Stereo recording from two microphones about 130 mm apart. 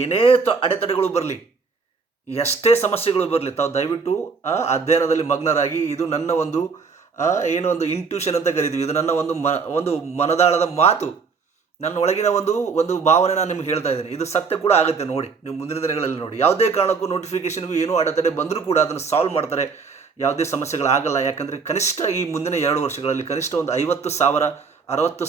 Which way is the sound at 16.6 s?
55° left (ahead or behind).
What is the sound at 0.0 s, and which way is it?
A man's voice, 50° left (ahead or behind).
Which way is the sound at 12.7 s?
60° left (ahead or behind).